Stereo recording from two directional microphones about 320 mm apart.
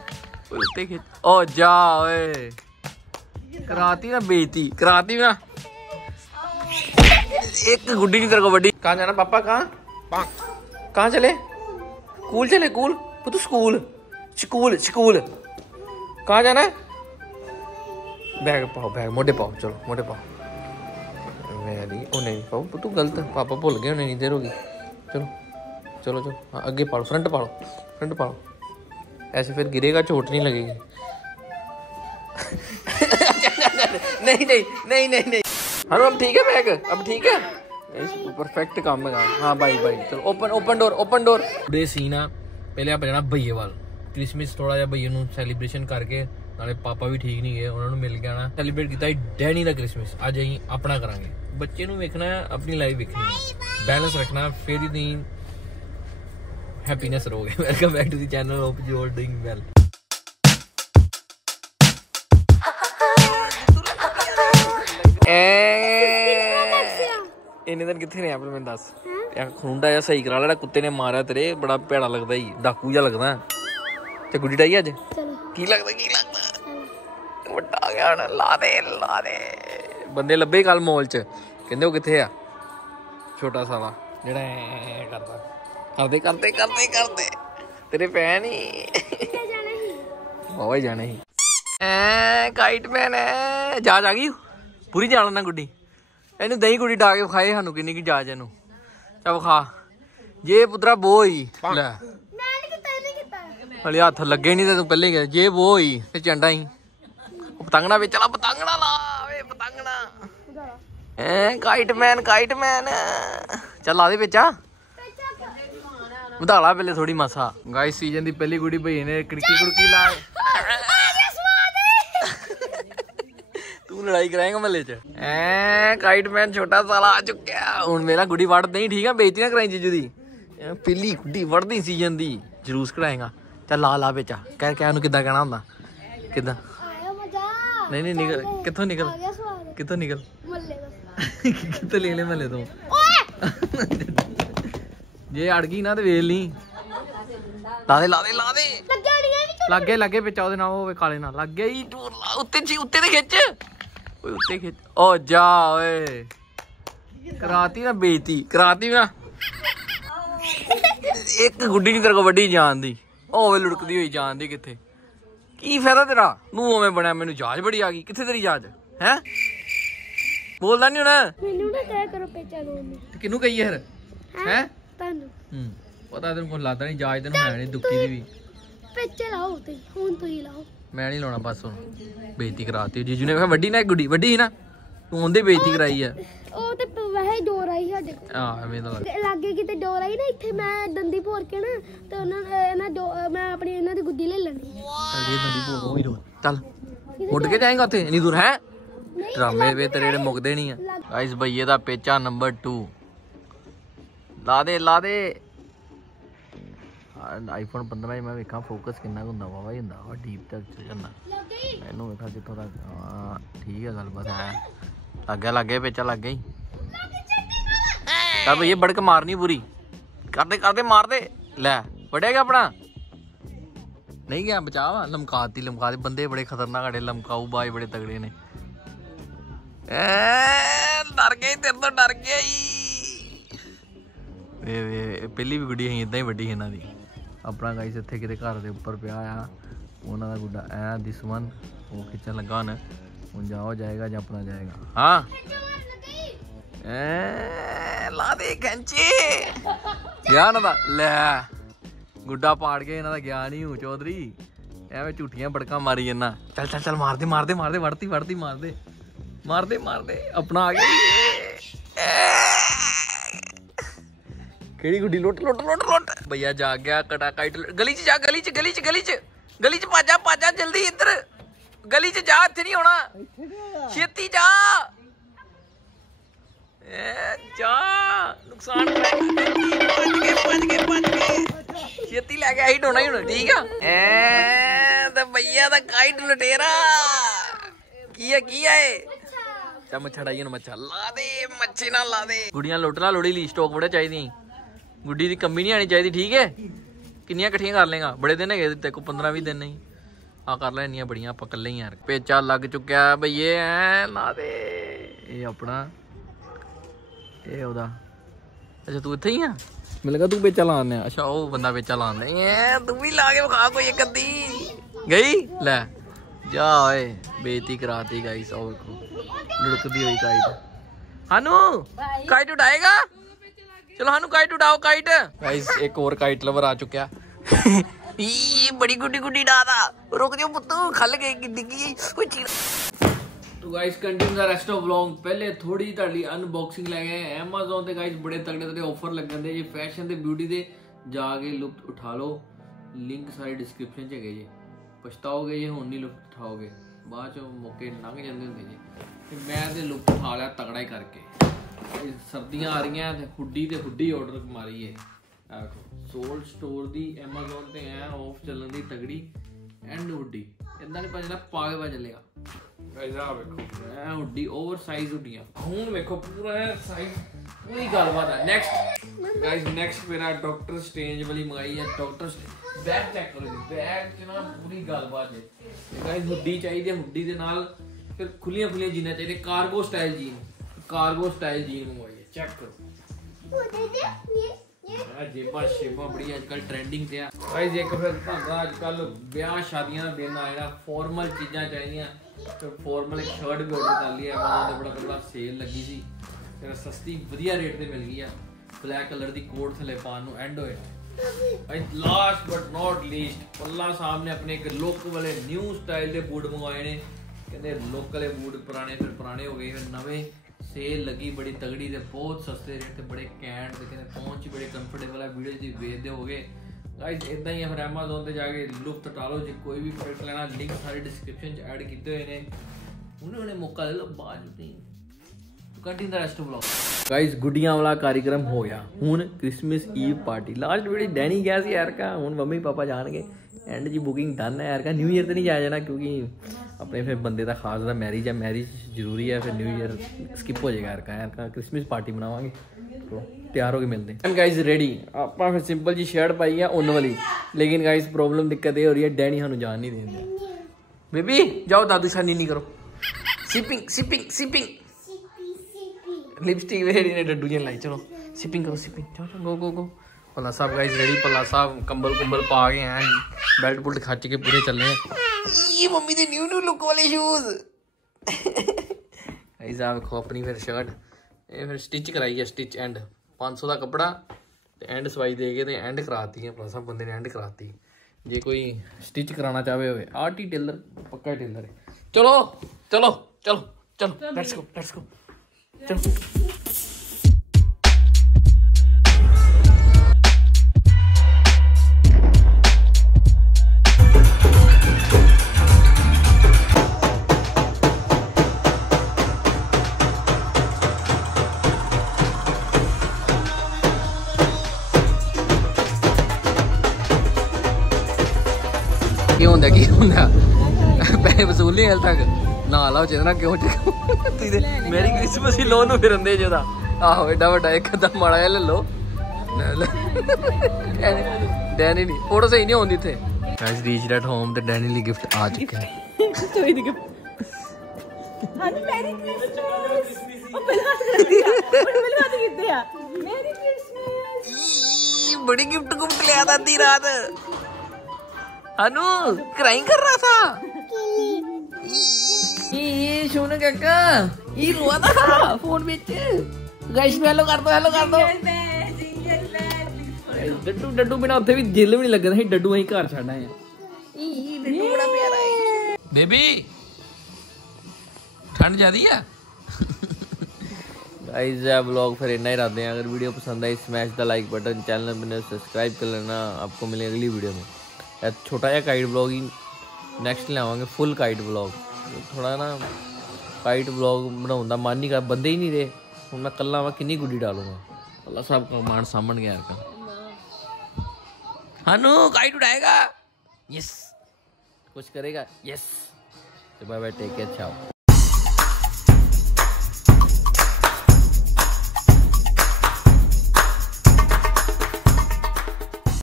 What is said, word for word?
ओ जा ओए कराती ना बेइज्जती कराती ना एक गुड्डी नहीं तेरे को बड़ी। कहाँ जाना पापा? कहाँ कहाँ चले? स्कूल चले? स्कूल तो स्कूल स्कूल स्कूल कहाँ जाना है? बैग पाओ बैग मोटे पाओ चलो मोटे पाओ। मेरी ओ नहीं पाओ तू गलत पापा भूल गए उन्हें नहीं देर होगी। चलो चलो चलो हाँ आगे पाड़ो फ्रंट पाड़ो फ्रंट पाड़ो ऐसे फिर गिरेगा चोट नहीं लगेगी। नहीं नहीं नहीं नहीं नहीं हाँ अब ठीक है बैग अब ठीक है परफेक्ट काम है। हाँ भाई भाई चलो open open door open door. बड़े सीन है पहले आप जाना भैये वाल क्रिसमस थोड़ा जा भैये नूं सैलीब्रेशन करके नाले पापा भी ठीक नहीं गए उन्होंने मिल के आना सैलीब्रेट किया डैनी का क्रिसमस अज अं अपना करांगे। बच्चे नूं वेखना है अपनी लाइफ वेखनी है बैलेंस रखना फिर ही नहीं हैप्पीनेस रहोगे। Welcome back to the channel hope you are doing well. इन्ने दिन कितने रहे मैं दस खुंडा या सही करा ला कुत्ते ने मारा तेरे बड़ा भैड़ा लगता ही डाकू जा लगदा ते गुड्डी टाई अज की लगदा की लगदा वड्डा आ गया ला दे ला दे बंदे लब्बे कल मॉल च कहंदे ओ किथे आ छोटा साला जेड़ा करदा करदे करदे करदे करदे तेरे फैन ही बाबा जाने ही ए काइट मैन जाज आ गई पूरी जान ना गुड्डी ਇਹਨੂੰ ਦਹੀਂ ਗੁੱਡੀ ਡਾ ਕੇ ਖਾਏ ਸਾਨੂੰ ਕਿੰਨੀ ਕੀ ਜਾਜ ਇਹਨੂੰ ਚੱਲ ਖਾ ਜੇ ਪੁੱਤਰਾ ਬੋ ਹੋਈ ਲੈ ਮੈਂ ਨਹੀਂ ਕੀਤਾ ਨਹੀਂ ਕੀਤਾ ਹਲੇ ਹੱਥ ਲੱਗੇ ਨਹੀਂ ਤੇ ਤੂੰ ਪਹਿਲੇ ਗਿਆ ਜੇ ਬੋ ਹੋਈ ਤੇ ਚੰਡਾ ਹੀ ਪਤੰਗਣਾ ਵਿੱਚ ਚਲਾ ਪਤੰਗਣਾ ਲਾ ਵੇ ਪਤੰਗਣਾ ਐ ਕਾਈਟ ਮੈਨ ਕਾਈਟ ਮੈਨ ਚੱਲ ਲਾ ਦੇ ਵਿੱਚ ਆ ਵਧਾ ਲਾ ਪਹਿਲੇ ਥੋੜੀ ਮਾਸਾ ਗਾਇਸ ਸੀਜ਼ਨ ਦੀ ਪਹਿਲੀ ਗੁੱਡੀ ਭਈ ਨੇ ਕੜਕੀ ਕੁੜਕੀ ਲਾ तू लड़ाई कराएगा महल्ले च ऐ काइट मैन छोटा साला आ चुका हूं मेरा गुड्डी वड़ नहीं ठीक है बेइज्जती ना कराई जीजू दी पहली गुड्डी वड़दी सीजन दी जलूस कढ़ाएगा चल ला ला बेचा कह कह किदा कहना हुंदा किदा नहीं नहीं निकल कित्थों निकल कित्थों निकल कित्थों ले ले महल्ले तो जे अड़ गई ना तो वेल नहीं ला दे ला दे ला दे लागे लागे बेचा ओदे नाल होवे काले नाल लागे ही उत्ते जी उत्ते ते खिच ओए उत्ते खिच ओ जा ओए कराती ना बेइज्जती कराती ना एक गुड्डी नहीं तेरे को बड़ी जान दी ओ वे लुड़कदी होई जान दी किथे की फायदा तेरा नू उवें बनया मैनू जांच बड़ी आ गई कित्थे तेरी जांच है बोलदा नहीं होना मैनू ना तय करो पहचानो किनू कहिए फिर हैं तानू हम्म पता तेनू कुछ लगदा नहीं जांच तेनू है नहीं दुखी दी भी पेचे लाओ ते हुन तो ही लाओ मैं नहीं लाना बस हुन बेइज्जती कराती जीजू ने वड्डी ना गुड्डी वड्डी ही ना तू ओंदे बेइज्जती कराई है ओ ते वैसे डोर आई साडे हां एवें दा लागे किते डोर आई ना इत्थे मैं दंदी भोर के ना ते उन्हां ना मैं अपनी इन्हां दी गुद्दी ले लेनी ये दंदी भोर ही रो चल उड़ के जाएगा ओथे इतनी दूर है ड्रामे वे तेरे जेड़े मुकदे नहीं है गाइस भईये दा पेचा नंबर टू ला दे ला दे आईफोन पंद्रह मैं वेखा फोकस कितना हुंदा वावा ही हुंदा वा डीप तक चल जांदा मैनू वेखा कित्थों तक हां ठीक है गलबात है लग गया लग गया पेचा लग गई चल भैया बड़क मारनी पूरी कर दे कर दे मार दे लै बढ़िया गया अपना नहीं गया बचाव लमका दी लमका दे बंदे बड़े खतरनाक अड़े लमकाऊ बाज बड़े तगड़े ने डर गई तेरे तो डर गई वे वे पहली भी गुड्डी इदां ही वड्डी इन्हां दी अपना गाइस इत्थे किते घर दे उपर पिया आ उन्हां दा गुड्डा ऐ दिस वन वो खिचन लगा न हुन जाओ जाएगा या अपना जाएगा हां ए ला दे कैंची गया ना ले गुड्डा पाड़ के इन्हां दा गया नहीं हूं चौधरी एवें झूठियां बड़का मारी जन्ना चल चल चल मार दे मार दे मार दे वड़ती वड़ती मार दे मार दे मार दे अपना आ गया केड़ी गुड्डी लुट लुट लुट लुट भैया जाग गया कटा काट गली च जा गली च गली च गली च गली च पाजा पाजा जल्दी इधर गली च जा इत्थे नहीं होना छेती जा ए जा नुकसान भज के भज के छेती ले गया हिट होना ही होना ठीक है ए ते भैया दा काइट लुटेरा की है की है चा मच्छा डाई मच्छा ला दे मच्छी ना ला दे गुड़ियां लुटना लोड़ी ली स्टॉक बड़े चाहिए गुड्डी की कमी नहीं आनी चाहिए ठीक है किन्नियां कट्ठियां कर लेगा बड़े दिन है तेरे को पंद्रह भी दिन नहीं हाँ कर लैनियां बड़ियां आप कल्ले ही यार पेचा लग चुका है भईये ला दे ये अपना ये ओदा अच्छा तू इत्थे ही आ? मैं लगा तू बेचा लाने। अच्छा वो बंदा बेचा लाने तू भी ला के खा कोई एक अद्धी गई ले जा ओए बेइज्जती कराती गाइस। और लुढ़कदी हुई काइट। हानू काइट उठाएगा? चलो हानू काइट उठाओ काइट। गाइस एक और काइट लवर आ चुका है। ये बड़ी गुड्डी गुड्डी डाला रुक जाओ पुत्तू खल गई डिग्गी कोई चीज। तो guys continue the rest of vlog. पहले थोड़ी ਤੁਹਾਡੀ अनबॉक्सिंग ले गए Amazon ਤੇ गाइस बड़े तगड़े तगड़े ऑफर लगन दे जी फैशन ते ब्यूटी दे जाके लुफ्त उठा लो। लिंक सारे डिस्क्रिप्शन च है जी। पछताओगे जी हुन नहीं लुफ्त उठाओगे बाद चो मौके लंघ जांदे हुंदे जी। ते मैं ते लुफ्त उठा लिया तगड़ा ही करके। सर्दियां आ रही हैं ते हुडी ते हुडी ऑर्डर मारी है। देखो सोल स्टोर दी Amazon ते है ऑफ चलन दी तगड़ी एंड हुडी इदां नहीं पता पा के पा चलेगा। हुडी ओवर साइज हुडियां हुन देखो पूरा साइज पूरी गलबात है। नेक्स्ट गाइस नेक्स्ट मेरा डॉक्टर स्ट्रेंज वाली मंगाई है। डॉक्टर बैग चेक करो जी बैग च ना पूरी गलबात है गाइस। हुडी चाहिए हुडी दे नाल फिर खुलियां खुलियां जीना चाहिए cargo style gene cargo style gene मंगवाई है। चेक करो जेबा शेबा बड़ी आजकल ट्रेंडिंग ते आ गाइस। एक फिर तुहानू आजकल ब्याह शादियां दा दिन आ जेड़ा फॉर्मल चीज़ां चाहिए तो फॉर्मल एक शर्ट भी ऑर्डर कर लिया Amazon ते बड़ा बड़ा सेल लगी सी फिर सस्ती वधिया रेट ते मिल गई है। ब्लैक कलर दी कोट थले पान नू एंड होए। Guys last but not least पल्ला साहब ने अपने एक लुक वाले न्यू स्टाइल दे बूट मंगवाए ने। कहंदे लुक वाले बूट पुराने फिर पुराने हो गए फिर नवे सेल लगी बड़ी तगड़ी ते बहुत सस्ते रेट ते बड़े कैंट ते कहंदे पहुंच बड़े कंफर्टेबल है। वीडियो दी वेखदे होगे गाइस इदां ही फिर Amazon ते जाके लुफ्त उठा लो। जे कोई भी प्रोडक्ट लेना लिंक सारे डिस्क्रिप्शन च ऐड कीते हुए ने उन्हें उन्हें मौका ले लो बाद नहीं तो continue the rest of vlog. Guys गुड्डियां वाला कार्यक्रम हो गया हुन Christmas ewe party last video Danny गया सी यार का हुन mummy papa जाणगे and ji booking done है यार का। न्यू ईयर ते नहीं जाया जाना क्योंकि अपने फिर बंदे का खास दा मैरिज है मैरिज जरूरी है फिर न्यू ईयर स्किप हो जाएगा यार का यार का क्रिसमस पार्टी मनावांगे तो तैयार होके मिलते हैं। गाइस रेडी आपा फिर सिंपल जी शर्ट पाई है उन वाली लेकिन गाइस प्रॉब्लम दिक्कत ये हो रही है डैनी सानू जान नहीं देंगे। बेबी जाओ दादू शानी नहीं करो sipping sipping sipping lipstick very ने डड्डू जन लाई चलो सिपिंग करो सिपिंग चलो गो गो गो। पल्ला साहब गाइस रेडी पल्ला साहब कंबल कुंबल पा के हैं बेल्ट बुल्ट खच के पूरे चल रहे हैं। ये mummy they knew new look वाले शूज गाइस आप देखो अपनी फिर शर्ट ये फिर स्टिच कराई है स्टिच एंड पाँच सौ का कपड़ा एंड सवाई दे के एंड कराती है प्लस बंदे ने एंड कराती। जे कोई स्टिच कराना चाहे हो आर्टी टेलर पक्का टेलर है। चलो चलो चलो चलो लेट्स गो लेट्स गो चलो। होंदा की होंदा पैसे वसूले हाल तक ना लाओ चेतना क्यों मेरी क्रिसमस ही लोन फिरन दे जोदा आहो एडा बड़ा एक अद्धा माड़ा जिहा ले लो डैनी नहीं फोटो सही नहीं होंदी थे। गाइस रीच्ड एट होम ते डैनी ली गिफ्ट आ चुके हैं। सॉरी दी गिफ्ट हां मेरी क्रिसमस ओ पहला पहला हाथ किथे आ मेरी क्रिसमस बड़ी गिफ्ट को ले आदा दी रात अनु क्राइंग कर रहा था। ये सोनू काका ये रोआ था फोन बेच गाइस हेलो कर दो हेलो कर दो डड्डू डड्डू बिना उत्थे भी दिल भी नहीं लगदा है डड्डू वहीं घर छाड़ा है। ई डड्डू बड़ा प्यारा है। बेबी ठंड ज्यादा है गाइस ये व्लॉग फिर इतना ही रहते हैं। अगर वीडियो पसंद आई smash the like button channel में सब्सक्राइब कर लेना। आपको मिलेगी अगली वीडियो में छोटा या काइट ब्लॉग ही नैक्सट लावांगे फुल काइट ब्लॉग। थोड़ा ना काइट ब्लॉग बनाने का मन नहीं कर बंदे ही नहीं रहे हूँ मैं कला वा किन्नी गुड्डी डालूंगा। अल्लाह साहब का मान सामन गया का हानू काइट उड़ाएगा यस कुछ करेगा यस। तो बाय बाय टेक केयर चाओ।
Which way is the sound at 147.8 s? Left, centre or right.
Centre.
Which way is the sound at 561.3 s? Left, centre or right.
Centre.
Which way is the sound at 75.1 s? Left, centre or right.
Centre.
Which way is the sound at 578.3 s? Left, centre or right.
Left.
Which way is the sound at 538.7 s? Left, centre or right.
Centre.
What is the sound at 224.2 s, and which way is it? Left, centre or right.
Speech, centre.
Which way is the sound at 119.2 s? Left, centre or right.
Centre.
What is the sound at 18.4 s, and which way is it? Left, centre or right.
Speech, centre.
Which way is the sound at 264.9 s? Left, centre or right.
Centre.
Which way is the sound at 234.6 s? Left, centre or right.
Centre.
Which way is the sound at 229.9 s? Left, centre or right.
Centre.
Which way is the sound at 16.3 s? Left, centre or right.
Centre.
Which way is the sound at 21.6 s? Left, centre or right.
Centre.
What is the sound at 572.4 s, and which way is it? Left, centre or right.
Speech, centre.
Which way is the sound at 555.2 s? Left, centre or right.
Centre.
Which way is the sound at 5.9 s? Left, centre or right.
Centre.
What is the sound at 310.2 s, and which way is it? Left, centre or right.
Speech, centre.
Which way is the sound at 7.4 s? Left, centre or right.
Centre.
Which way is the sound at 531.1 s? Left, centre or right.
Centre.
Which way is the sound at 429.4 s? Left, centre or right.
Centre.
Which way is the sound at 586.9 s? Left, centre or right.
Centre.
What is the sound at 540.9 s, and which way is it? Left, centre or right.
Music, centre.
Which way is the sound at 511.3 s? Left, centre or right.
Centre.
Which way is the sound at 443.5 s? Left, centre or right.
Centre.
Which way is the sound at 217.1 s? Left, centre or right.
Centre.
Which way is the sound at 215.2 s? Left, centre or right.
Centre.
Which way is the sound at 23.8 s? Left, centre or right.
Centre.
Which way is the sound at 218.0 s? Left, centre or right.
Centre.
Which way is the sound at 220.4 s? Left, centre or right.
Centre.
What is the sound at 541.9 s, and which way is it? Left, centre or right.
Speech, centre.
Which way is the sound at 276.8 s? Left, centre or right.
Centre.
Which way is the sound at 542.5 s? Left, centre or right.
Centre.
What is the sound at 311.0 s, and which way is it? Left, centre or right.
Speech, centre.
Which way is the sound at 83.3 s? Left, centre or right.
Centre.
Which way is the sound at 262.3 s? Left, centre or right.
Centre.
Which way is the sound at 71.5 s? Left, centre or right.
Centre.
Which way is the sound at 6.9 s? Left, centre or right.
Centre.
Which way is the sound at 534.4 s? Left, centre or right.
Centre.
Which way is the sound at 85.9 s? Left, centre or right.
Centre.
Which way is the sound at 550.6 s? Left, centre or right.
Centre.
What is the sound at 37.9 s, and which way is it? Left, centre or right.
A child's voice, centre.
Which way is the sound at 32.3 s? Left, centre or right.
Centre.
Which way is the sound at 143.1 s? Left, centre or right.
Centre.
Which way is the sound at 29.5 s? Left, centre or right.
Centre.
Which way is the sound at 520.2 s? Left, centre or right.
Centre.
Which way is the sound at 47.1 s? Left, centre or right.
Centre.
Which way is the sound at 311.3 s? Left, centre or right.
Centre.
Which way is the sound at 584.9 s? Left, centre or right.
Centre.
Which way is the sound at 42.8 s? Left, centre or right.
Centre.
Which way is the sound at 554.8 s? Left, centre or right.
Centre.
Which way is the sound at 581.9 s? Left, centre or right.
Left.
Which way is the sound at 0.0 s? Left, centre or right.
Centre.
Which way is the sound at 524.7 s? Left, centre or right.
Centre.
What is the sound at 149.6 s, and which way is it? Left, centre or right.
A woman's voice, centre.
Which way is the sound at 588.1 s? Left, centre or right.
Centre.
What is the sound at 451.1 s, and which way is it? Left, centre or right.
A man's voice, centre.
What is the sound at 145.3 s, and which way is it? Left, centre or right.
Speech, centre.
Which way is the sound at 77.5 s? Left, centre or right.
Centre.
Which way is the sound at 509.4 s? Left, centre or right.
Centre.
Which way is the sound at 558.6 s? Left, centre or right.
Centre.